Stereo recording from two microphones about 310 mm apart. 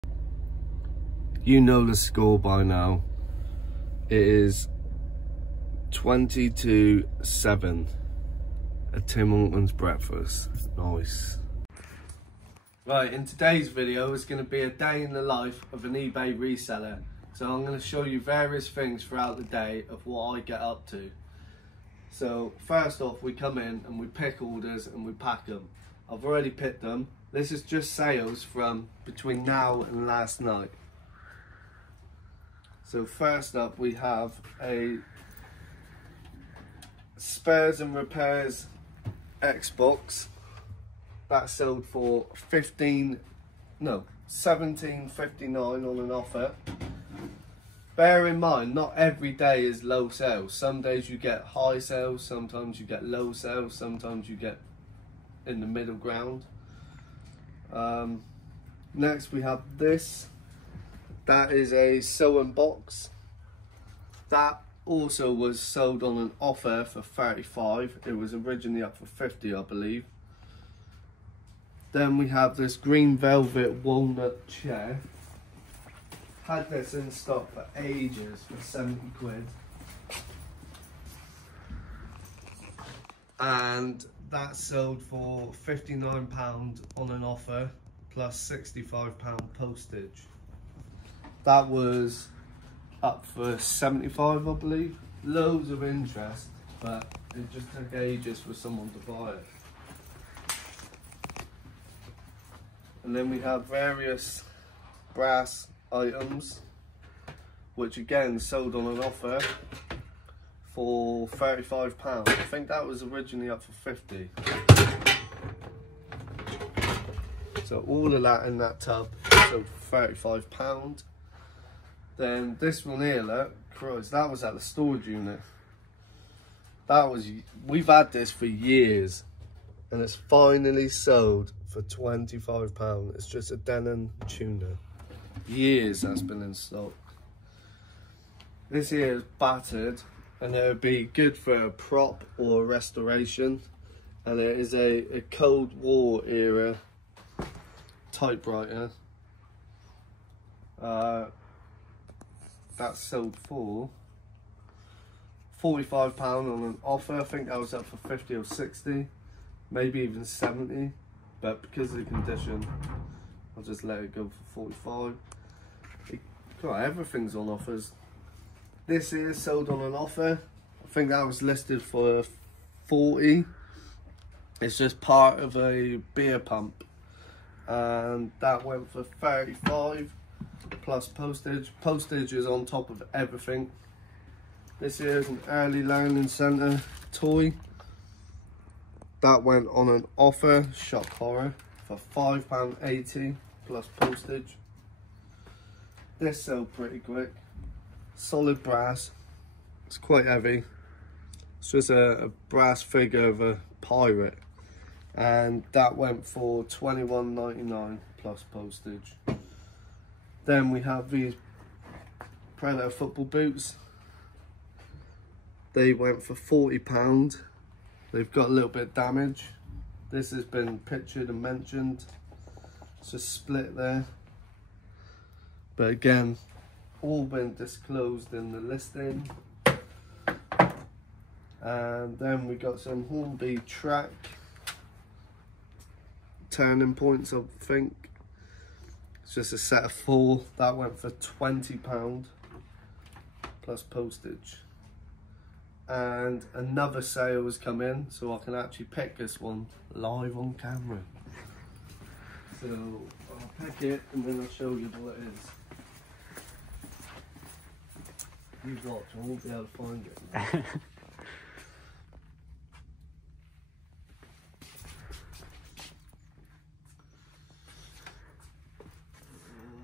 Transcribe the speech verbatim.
You know the score by now. It is twenty to seven. A Tim Hortons breakfast. Nice. Right, in today's video is going to be a day in the life of an eBay reseller. So I'm going to show you various things throughout the day of what I get up to. So first off, we come in and we pick orders and we pack them. I've already picked them. This is just sales from between now and last night. So first up we have a spares and repairs Xbox that sold for fifteen no seventeen fifty-nine on an offer. Bear in mind, not every day is low sales. Some days you get high sales, sometimes you get low sales, sometimes you get in the middle ground. Um, next we have this. That is a sewing box. That also was sold on an offer for thirty-five. It was originally up for fifty, I believe. Then we have this green velvet walnut chair. Had this in stock for ages for seventy quid. And that sold for fifty-nine pounds on an offer plus sixty-five pounds postage. That was up for seventy-five, I believe. Loads of interest, but it just took ages for someone to buy it. And then we have various brass items, which again sold on an offer for thirty-five pounds. I think that was originally up for fifty. So all of that in that tub sold for thirty-five pounds. Then this one here, look, Christ, that was at the storage unit. That was, we've had this for years, and it's finally sold for twenty-five pounds. It's just a Denon tuna. Years that's been in stock. This here is battered, and it would be good for a prop or a restoration. And it is a, a Cold War era typewriter. Uh, that sold for forty-five pounds on an offer. I think that was up for fifty or sixty, maybe even seventy. But because of the condition, I'll just let it go for forty-five. It, God, everything's on offers. This is sold on an offer. I think that was listed for forty. It's just part of a beer pump, and that went for thirty-five plus postage. Postage is on top of everything. This here is an early learning centre toy. That went on an offer, shock horror, for five pounds eighty plus postage. This sold pretty quick. Solid brass. It's quite heavy. It's just a, a brass figure of a pirate. And that went for twenty-one ninety-nine plus postage. Then we have these Predator football boots. They went for forty pounds. They've got a little bit of damage. This has been pictured and mentioned. It's just split there. But again, all been disclosed in the listing. And then we got some Hornby track turning points, I think. It's just a set of four. That went for twenty pounds plus postage. And another sale has come in, so I can actually pick this one live on camera. So I'll pick it and then I'll show you what it is. You watch, I won't be able to find it.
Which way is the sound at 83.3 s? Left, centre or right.
Centre.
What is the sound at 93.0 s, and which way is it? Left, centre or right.
Speech, centre.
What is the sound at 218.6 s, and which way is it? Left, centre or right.
Speech, centre.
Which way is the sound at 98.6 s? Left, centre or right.
Centre.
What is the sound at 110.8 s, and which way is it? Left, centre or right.
Speech, centre.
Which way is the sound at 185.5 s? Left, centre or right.
Centre.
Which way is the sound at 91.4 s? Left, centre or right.
Right.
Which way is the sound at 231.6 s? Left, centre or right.
Centre.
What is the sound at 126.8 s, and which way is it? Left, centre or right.
Speech, centre.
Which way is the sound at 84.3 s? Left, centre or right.
Centre.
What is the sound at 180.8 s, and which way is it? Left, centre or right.
Speech, centre.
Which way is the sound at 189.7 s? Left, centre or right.
Left.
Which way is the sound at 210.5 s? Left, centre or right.
Centre.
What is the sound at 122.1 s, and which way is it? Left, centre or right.
Speech, centre.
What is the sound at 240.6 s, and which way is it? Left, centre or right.
Speech, centre.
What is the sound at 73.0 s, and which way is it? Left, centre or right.
Speech, centre.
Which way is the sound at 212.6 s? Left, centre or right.
Centre.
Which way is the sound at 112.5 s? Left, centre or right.
Centre.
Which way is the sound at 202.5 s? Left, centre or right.
Left.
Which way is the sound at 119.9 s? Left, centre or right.
Left.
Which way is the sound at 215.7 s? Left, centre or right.
Left.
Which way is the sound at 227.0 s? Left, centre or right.
Centre.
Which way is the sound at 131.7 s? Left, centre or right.
Centre.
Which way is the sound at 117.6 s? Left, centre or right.
Left.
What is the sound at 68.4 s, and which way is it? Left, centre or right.
Speech, centre.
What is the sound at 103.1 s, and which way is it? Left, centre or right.
Speech, centre.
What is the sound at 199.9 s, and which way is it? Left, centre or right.
Speech, left.